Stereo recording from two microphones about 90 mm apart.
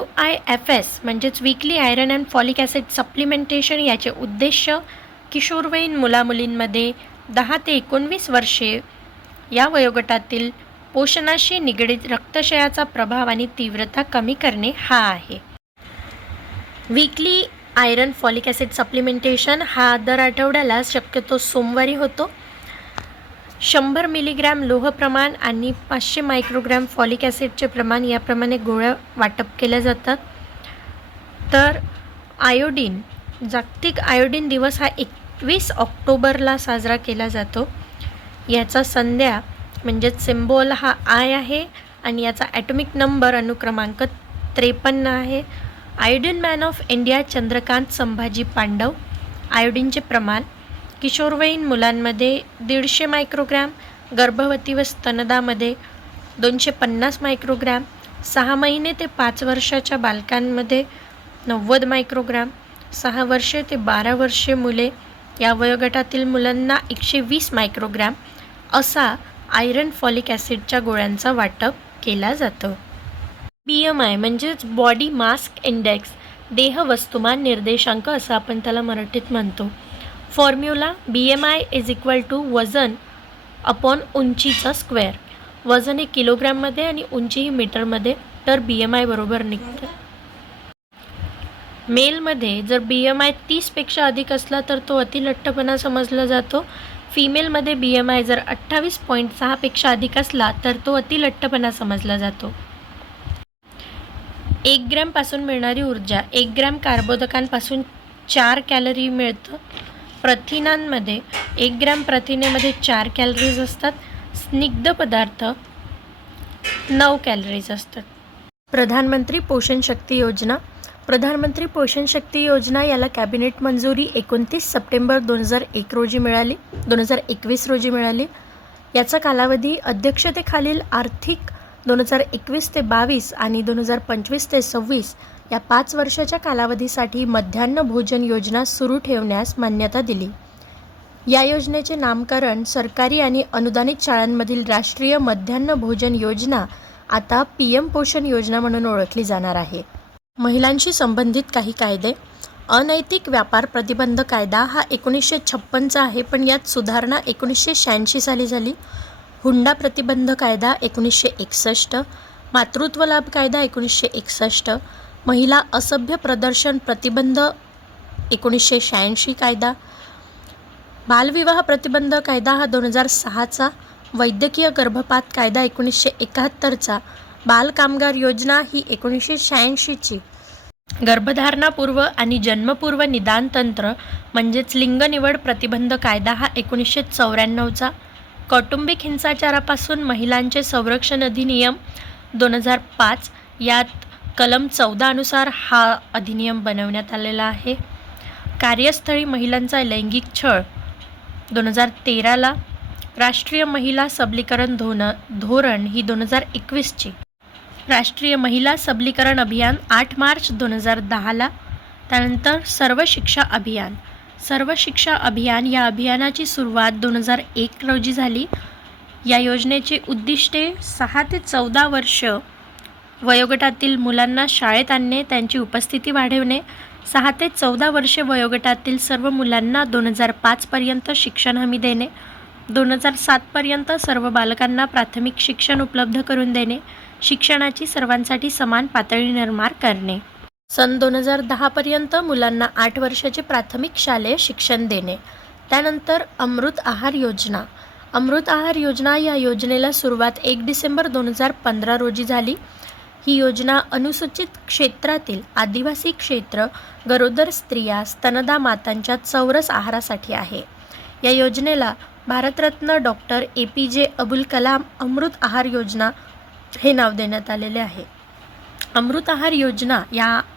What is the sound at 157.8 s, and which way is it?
A woman's voice, 40° left (ahead or behind).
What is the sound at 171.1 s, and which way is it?
Speech, 45° left (ahead or behind).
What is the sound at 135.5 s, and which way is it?
A woman's voice, 35° left (ahead or behind).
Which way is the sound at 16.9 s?
60° right (ahead or behind).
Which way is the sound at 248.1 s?
40° left (ahead or behind).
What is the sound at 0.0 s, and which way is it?
A woman's voice, 15° left (ahead or behind).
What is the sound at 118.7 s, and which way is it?
Speech, 30° left (ahead or behind).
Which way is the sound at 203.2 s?
20° left (ahead or behind).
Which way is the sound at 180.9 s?
15° left (ahead or behind).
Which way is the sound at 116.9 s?
5° left (ahead or behind).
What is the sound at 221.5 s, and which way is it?
A woman's voice, 20° left (ahead or behind).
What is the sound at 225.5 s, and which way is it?
A woman's voice, 15° left (ahead or behind).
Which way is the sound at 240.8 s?
40° left (ahead or behind).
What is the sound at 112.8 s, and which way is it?
A woman's voice, 5° left (ahead or behind).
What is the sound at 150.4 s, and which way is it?
A woman's voice, 45° left (ahead or behind).